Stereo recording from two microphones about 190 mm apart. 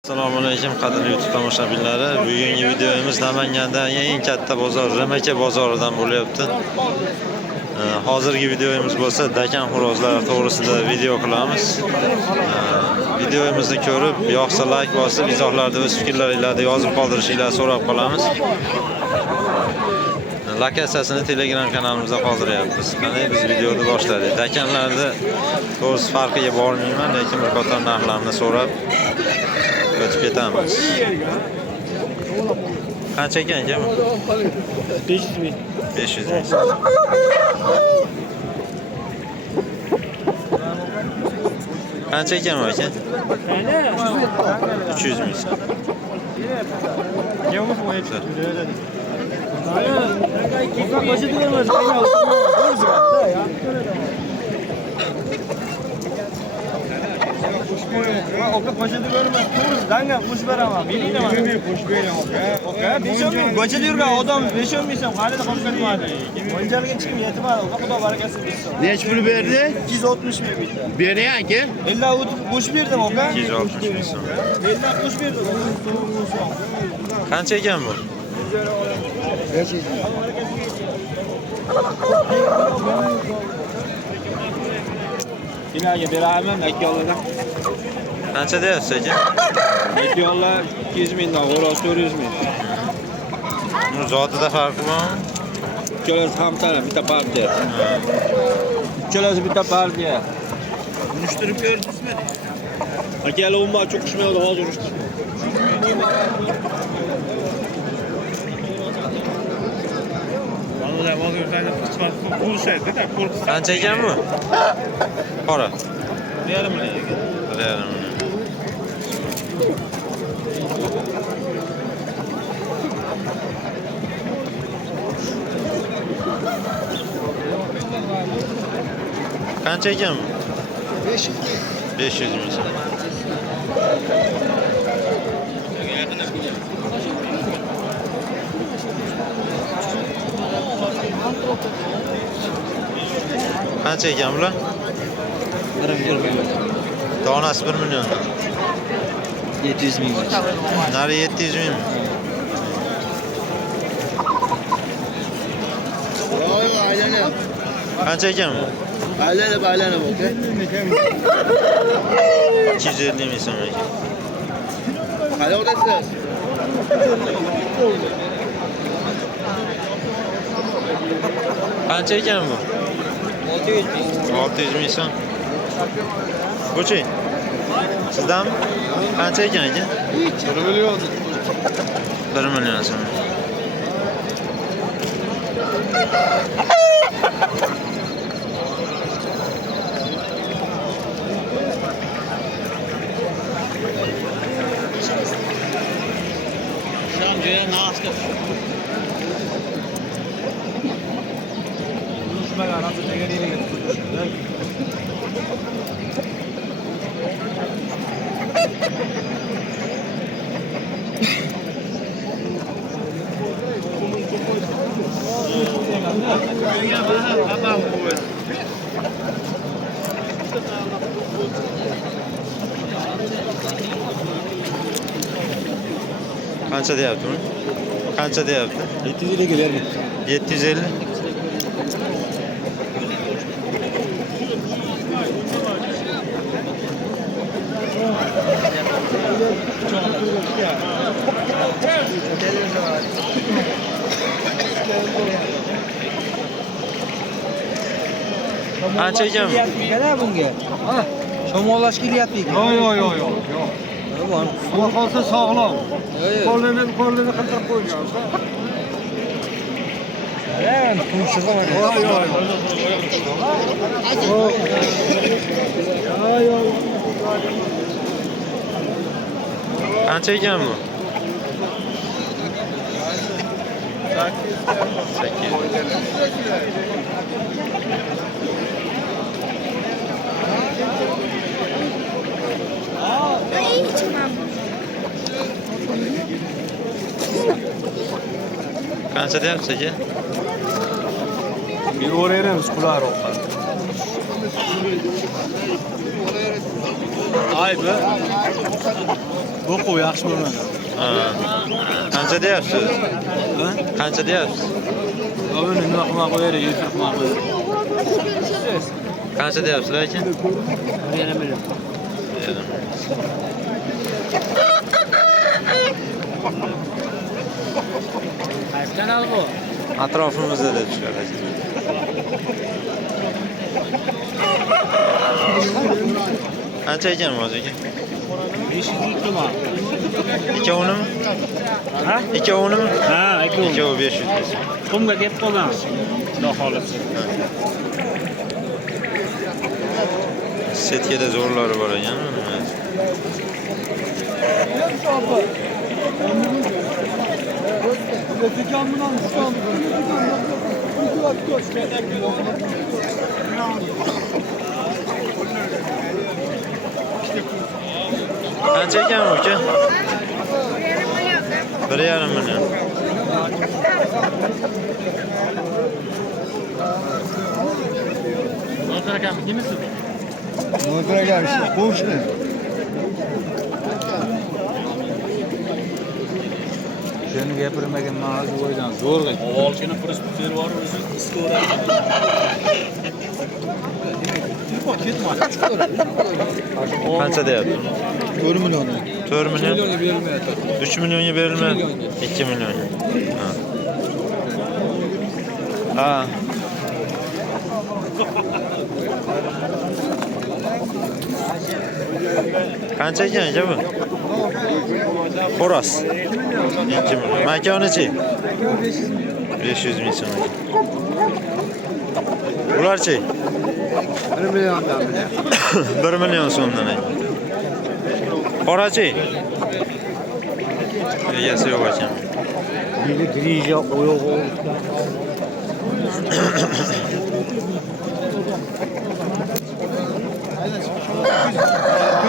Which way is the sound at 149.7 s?
50° right (ahead or behind).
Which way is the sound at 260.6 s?
50° right (ahead or behind).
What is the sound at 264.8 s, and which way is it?
Speech, 55° right (ahead or behind).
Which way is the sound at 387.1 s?
10° right (ahead or behind).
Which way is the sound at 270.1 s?
5° right (ahead or behind).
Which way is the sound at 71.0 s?
55° left (ahead or behind).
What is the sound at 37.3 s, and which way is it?
Chicken, 55° right (ahead or behind).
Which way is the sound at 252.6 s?
5° left (ahead or behind).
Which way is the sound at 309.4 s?
10° right (ahead or behind).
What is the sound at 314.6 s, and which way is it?
Chicken, 70° right (ahead or behind).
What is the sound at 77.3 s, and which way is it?
Speech, centre (ahead or behind).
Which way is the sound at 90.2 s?
45° left (ahead or behind).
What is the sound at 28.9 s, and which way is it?
Speech, 60° right (ahead or behind).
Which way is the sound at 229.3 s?
35° right (ahead or behind).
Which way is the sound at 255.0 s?
Centre (ahead or behind).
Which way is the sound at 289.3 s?
Centre (ahead or behind).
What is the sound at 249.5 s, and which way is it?
Speech, 45° right (ahead or behind).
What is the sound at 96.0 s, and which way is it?
Speech, 35° left (ahead or behind).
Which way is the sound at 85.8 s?
35° left (ahead or behind).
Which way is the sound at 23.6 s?
5° right (ahead or behind).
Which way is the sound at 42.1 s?
5° right (ahead or behind).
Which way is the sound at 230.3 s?
15° right (ahead or behind).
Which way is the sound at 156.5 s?
50° right (ahead or behind).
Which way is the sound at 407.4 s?
5° right (ahead or behind).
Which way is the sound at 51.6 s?
20° right (ahead or behind).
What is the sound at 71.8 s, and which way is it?
Speech, 25° right (ahead or behind).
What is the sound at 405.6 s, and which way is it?
Speech, 10° right (ahead or behind).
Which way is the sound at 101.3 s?
60° right (ahead or behind).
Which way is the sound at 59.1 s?
45° right (ahead or behind).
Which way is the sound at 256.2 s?
50° right (ahead or behind).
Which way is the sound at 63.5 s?
5° right (ahead or behind).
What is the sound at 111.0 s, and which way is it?
Speech, 50° right (ahead or behind).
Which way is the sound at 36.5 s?
25° right (ahead or behind).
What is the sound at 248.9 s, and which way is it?
Speech, 5° right (ahead or behind).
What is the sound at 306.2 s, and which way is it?
Speech, 5° right (ahead or behind).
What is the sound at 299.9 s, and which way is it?
Speech, 15° left (ahead or behind).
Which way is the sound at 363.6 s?
60° right (ahead or behind).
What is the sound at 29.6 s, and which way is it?
Fowl, 65° right (ahead or behind).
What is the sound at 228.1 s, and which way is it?
Speech, 10° right (ahead or behind).